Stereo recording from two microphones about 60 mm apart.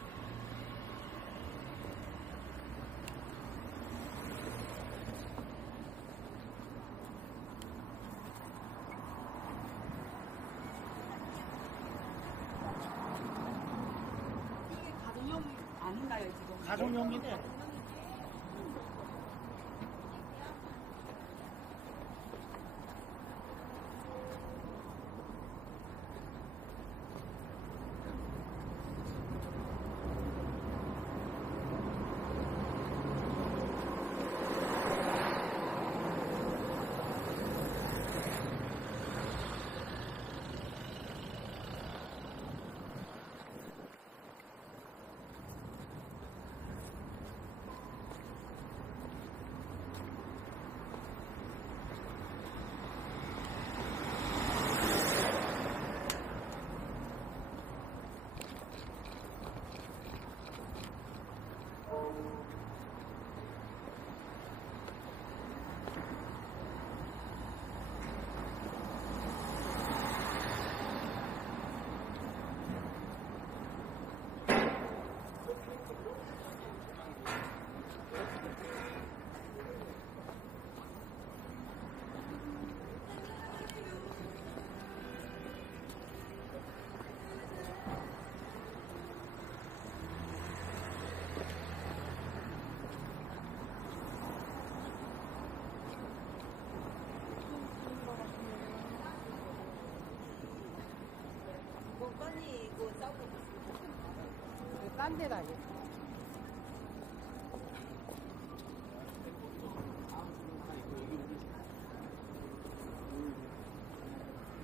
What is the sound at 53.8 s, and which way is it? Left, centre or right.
Waves, left.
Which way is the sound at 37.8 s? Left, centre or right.
Left.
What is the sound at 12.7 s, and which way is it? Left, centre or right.
Vehicle, right.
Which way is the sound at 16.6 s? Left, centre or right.
Left.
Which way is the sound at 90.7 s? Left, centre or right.
Left.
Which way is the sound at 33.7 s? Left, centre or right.
Right.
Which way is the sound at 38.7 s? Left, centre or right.
Left.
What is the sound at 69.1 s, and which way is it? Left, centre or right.
Vehicle, left.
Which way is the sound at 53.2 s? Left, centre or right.
Left.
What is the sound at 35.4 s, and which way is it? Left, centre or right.
Vehicle, centre.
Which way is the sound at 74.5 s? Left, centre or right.
Left.